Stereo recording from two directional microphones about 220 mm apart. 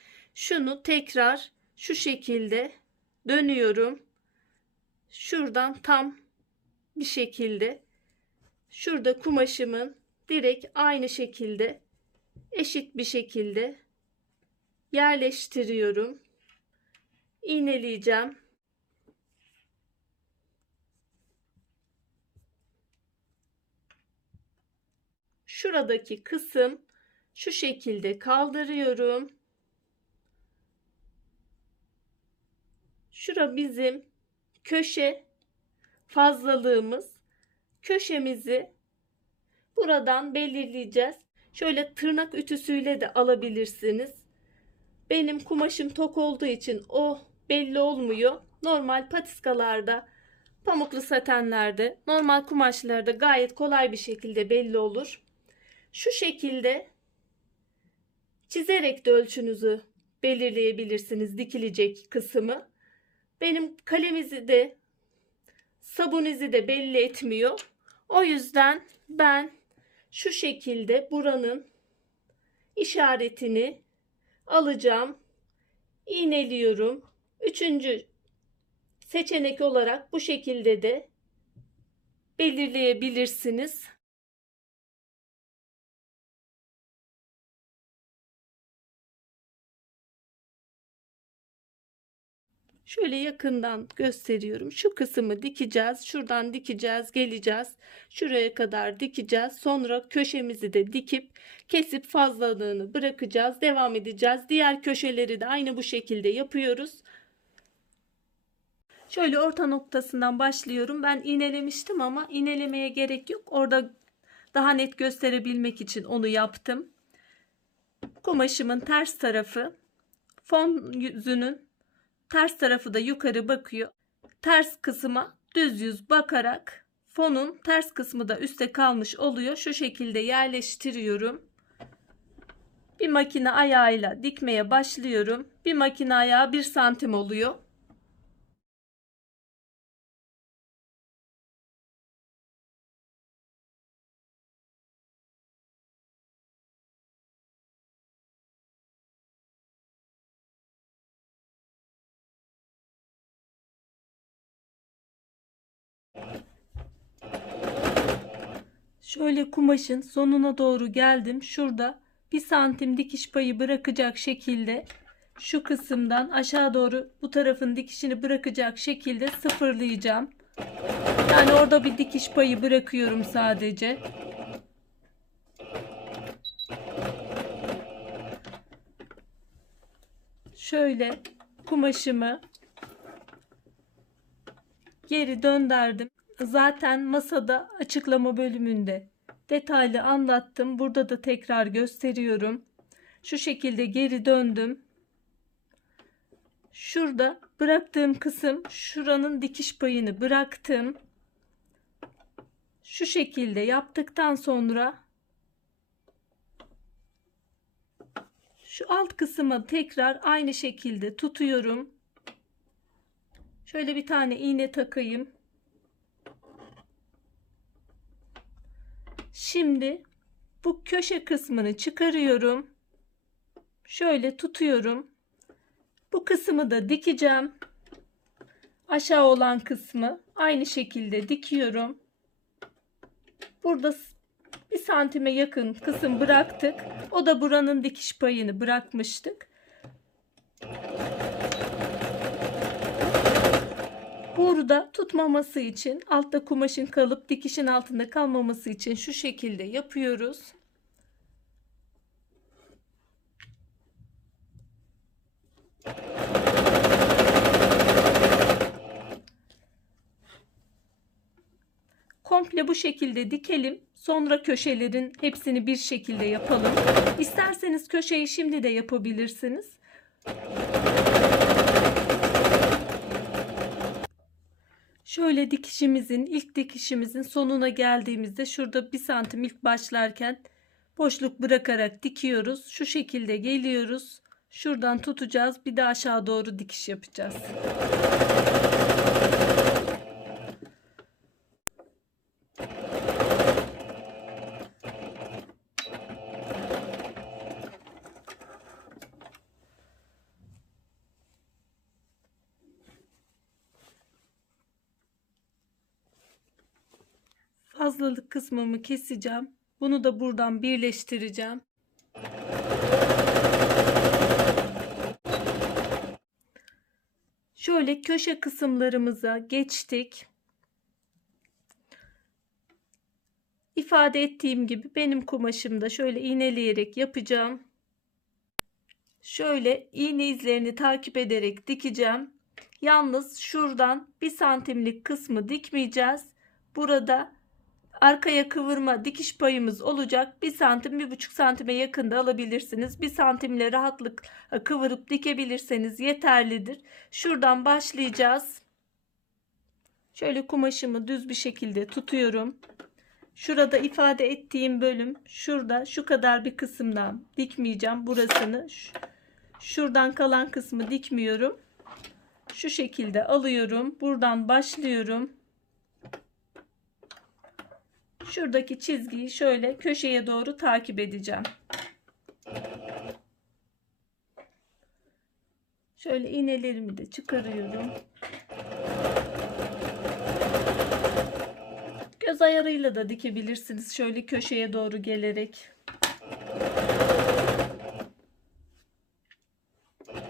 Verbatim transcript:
Şunu tekrar şu şekilde dönüyorum. Şuradan tam bir şekilde şurada kumaşımın direkt aynı şekilde eşit bir şekilde yerleştiriyorum. İğneleyeceğim. Şuradaki kısım şu şekilde kaldırıyorum. Şura bizim köşe fazlalığımız. Köşemizi buradan belirleyeceğiz. Şöyle tırnak ütüsüyle de alabilirsiniz. Benim kumaşım tok olduğu için o belli olmuyor. Normal patiskalarda, pamuklu satenlerde, normal kumaşlarda gayet kolay bir şekilde belli olur. Şu şekilde çizerek de ölçünüzü belirleyebilirsiniz, dikilecek kısmı. Benim kalem izi de sabun izi de belli etmiyor. O yüzden ben şu şekilde buranın işaretini alacağım. İğneliyorum. Üçüncü seçenek olarak bu şekilde de belirleyebilirsiniz. Şöyle yakından gösteriyorum. Şu kısmı dikeceğiz. Şuradan dikeceğiz, geleceğiz. Şuraya kadar dikeceğiz. Sonra köşemizi de dikip kesip fazlalığını bırakacağız. Devam edeceğiz. Diğer köşeleri de aynı bu şekilde yapıyoruz. Şöyle orta noktasından başlıyorum. Ben iğnelemiştim ama iğnelemeye gerek yok. Orada daha net gösterebilmek için onu yaptım. Kumaşımın ters tarafı, fon yüzünün ters tarafı da yukarı bakıyor. Ters kısma düz yüz bakarak fonun ters kısmı da üstte kalmış oluyor. Şu şekilde yerleştiriyorum. Bir makine ayağıyla dikmeye başlıyorum. Bir makine ayağı bir santim oluyor. Şöyle kumaşın sonuna doğru geldim. Şurada bir santim dikiş payı bırakacak şekilde şu kısımdan aşağı doğru bu tarafın dikişini bırakacak şekilde sıfırlayacağım. Yani orada bir dikiş payı bırakıyorum sadece. Şöyle kumaşımı geri döndürdüm. Zaten masada açıklama bölümünde detaylı anlattım. Burada da tekrar gösteriyorum. Şu şekilde geri döndüm. Şurada bıraktığım kısım, şuranın dikiş payını bıraktım. Şu şekilde yaptıktan sonra Şu alt kısmı tekrar aynı şekilde tutuyorum. Şöyle bir tane iğne takayım. Şimdi bu köşe kısmını çıkarıyorum. Şöyle tutuyorum. Bu kısmı da dikeceğim. Aşağı olan kısmı aynı şekilde dikiyorum. Burada bir santime yakın kısım bıraktık. O da buranın dikiş payını bırakmıştık. Burada tutmaması için, altta kumaşın kalıp dikişin altında kalmaması için şu şekilde yapıyoruz. Komple bu şekilde dikelim. Sonra köşelerin hepsini bir şekilde yapalım. İsterseniz köşeyi şimdi de yapabilirsiniz. Şöyle dikişimizin, ilk dikişimizin sonuna geldiğimizde şurada bir santim ilk başlarken boşluk bırakarak dikiyoruz. Şu şekilde geliyoruz. Şuradan tutacağız. Bir de aşağı doğru dikiş yapacağız. Fazlalık kısmımı keseceğim. Bunu da buradan birleştireceğim. Şöyle köşe kısımlarımıza geçtik. İfade ettiğim gibi benim kumaşımda şöyle iğneleyerek yapacağım. Şöyle iğne izlerini takip ederek dikeceğim. Yalnız şuradan bir santimlik kısmı dikmeyeceğiz. Burada arkaya kıvırma dikiş payımız olacak. bir santim, bir buçuk santime yakında alabilirsiniz. bir santimle rahatlıkla kıvırıp dikebilirseniz yeterlidir. Şuradan başlayacağız. Şöyle kumaşımı düz bir şekilde tutuyorum. Şurada ifade ettiğim bölüm, şurada şu kadar bir kısımdan dikmeyeceğim. Burasını, şuradan kalan kısmı dikmiyorum. Şu şekilde alıyorum. Buradan başlıyorum. Şuradaki çizgiyi şöyle köşeye doğru takip edeceğim. Şöyle iğnelerimi de çıkarıyorum. Göz ayarıyla da dikebilirsiniz. Şöyle köşeye doğru gelerek.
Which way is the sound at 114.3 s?
45° left (ahead or behind).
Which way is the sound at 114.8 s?
45° left (ahead or behind).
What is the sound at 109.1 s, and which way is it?
Speech, 45° left (ahead or behind).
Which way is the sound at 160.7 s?
45° left (ahead or behind).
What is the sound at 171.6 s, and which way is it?
A woman's voice, 45° left (ahead or behind).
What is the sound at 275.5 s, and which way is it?
A woman's voice, 50° left (ahead or behind).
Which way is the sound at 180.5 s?
45° left (ahead or behind).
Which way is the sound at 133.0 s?
50° left (ahead or behind).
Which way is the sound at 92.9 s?
40° right (ahead or behind).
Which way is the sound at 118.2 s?
45° left (ahead or behind).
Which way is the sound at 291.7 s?
5° right (ahead or behind).